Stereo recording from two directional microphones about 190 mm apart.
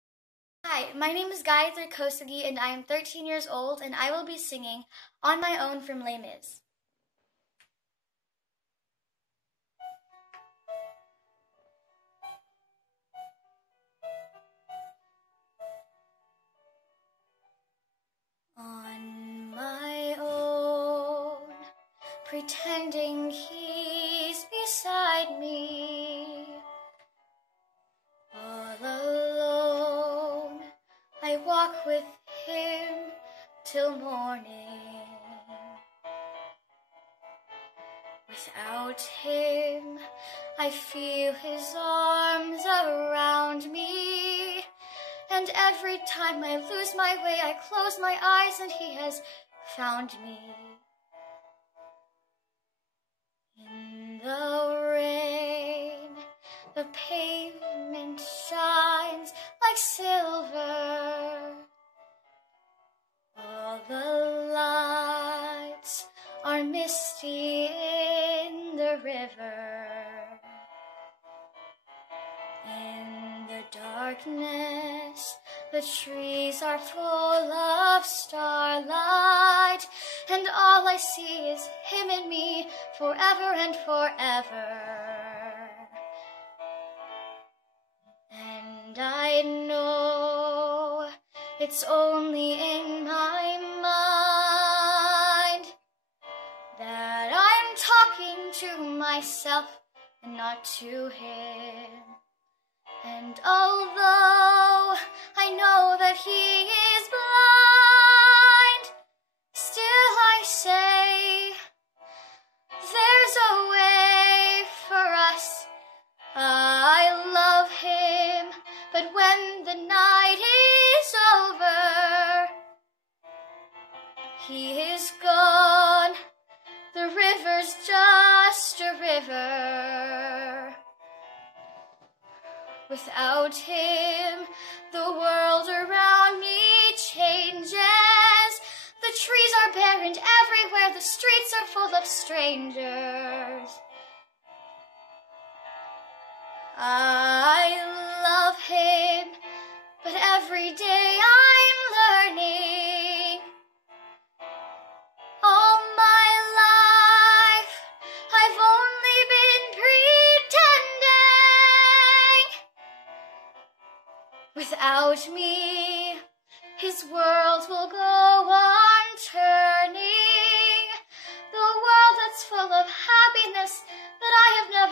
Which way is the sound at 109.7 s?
15° right (ahead or behind).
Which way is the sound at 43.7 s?
15° right (ahead or behind).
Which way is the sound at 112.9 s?
15° right (ahead or behind).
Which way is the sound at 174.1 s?
15° right (ahead or behind).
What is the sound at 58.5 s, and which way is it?
Child singing, 15° right (ahead or behind).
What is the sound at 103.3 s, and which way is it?
Child singing, 15° right (ahead or behind).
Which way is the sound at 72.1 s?
30° left (ahead or behind).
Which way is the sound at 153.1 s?
15° right (ahead or behind).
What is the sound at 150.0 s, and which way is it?
Child singing, 15° right (ahead or behind).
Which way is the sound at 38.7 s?
15° right (ahead or behind).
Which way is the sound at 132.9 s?
15° right (ahead or behind).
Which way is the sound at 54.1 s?
15° right (ahead or behind).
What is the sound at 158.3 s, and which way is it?
Child singing, 15° right (ahead or behind).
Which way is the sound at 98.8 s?
15° right (ahead or behind).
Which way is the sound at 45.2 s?
15° right (ahead or behind).